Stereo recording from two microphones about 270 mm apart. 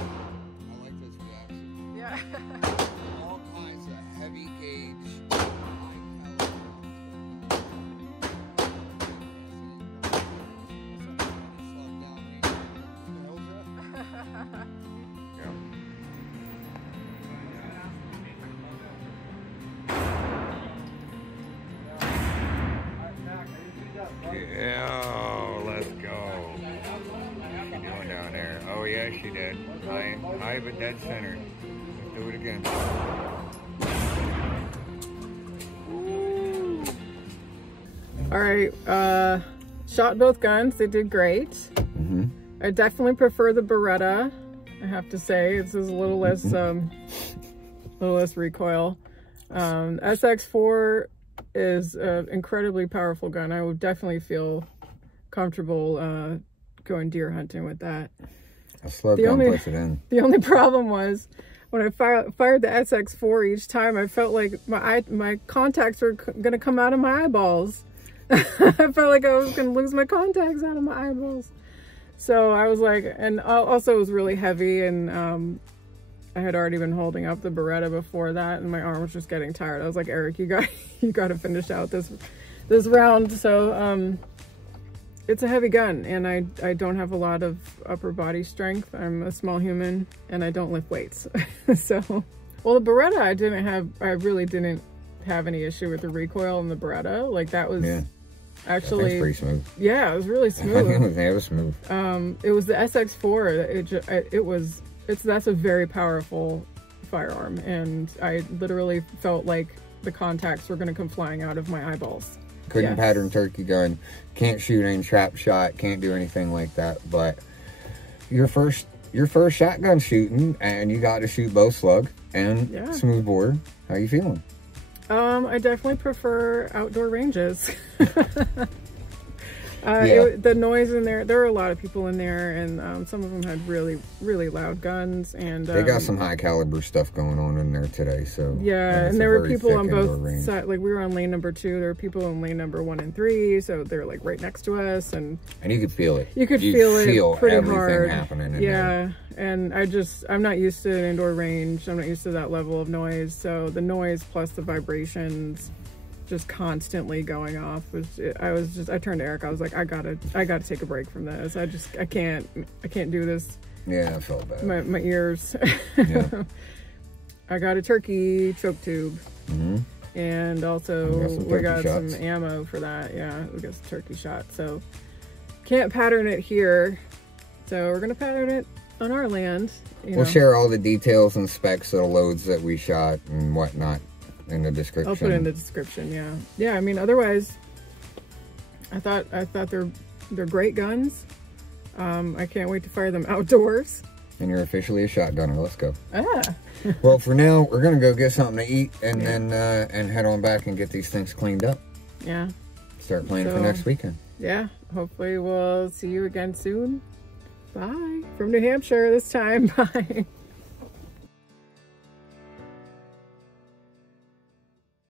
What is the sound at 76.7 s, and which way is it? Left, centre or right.
Speech, centre.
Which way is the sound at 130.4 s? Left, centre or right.
Centre.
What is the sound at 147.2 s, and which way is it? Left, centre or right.
Speech, left.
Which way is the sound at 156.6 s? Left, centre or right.
Centre.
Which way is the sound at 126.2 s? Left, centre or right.
Centre.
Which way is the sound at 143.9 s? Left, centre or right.
Centre.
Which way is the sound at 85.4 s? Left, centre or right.
Centre.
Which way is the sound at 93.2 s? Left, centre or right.
Left.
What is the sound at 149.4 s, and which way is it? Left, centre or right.
Speech, centre.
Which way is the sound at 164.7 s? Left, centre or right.
Centre.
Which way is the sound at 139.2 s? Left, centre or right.
Left.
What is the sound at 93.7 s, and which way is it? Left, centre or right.
Speech, centre.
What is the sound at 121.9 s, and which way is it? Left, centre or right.
Speech, centre.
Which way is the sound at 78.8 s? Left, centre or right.
Centre.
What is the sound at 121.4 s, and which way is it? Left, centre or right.
Speech, left.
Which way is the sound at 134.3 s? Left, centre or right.
Centre.